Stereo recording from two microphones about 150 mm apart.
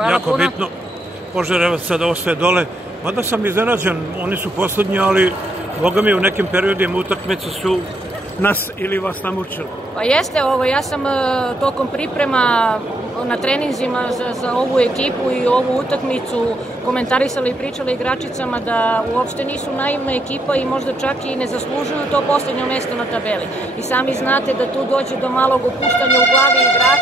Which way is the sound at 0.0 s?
5° right (ahead or behind).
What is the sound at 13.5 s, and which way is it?
A woman's voice, 5° left (ahead or behind).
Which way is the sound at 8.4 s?
10° left (ahead or behind).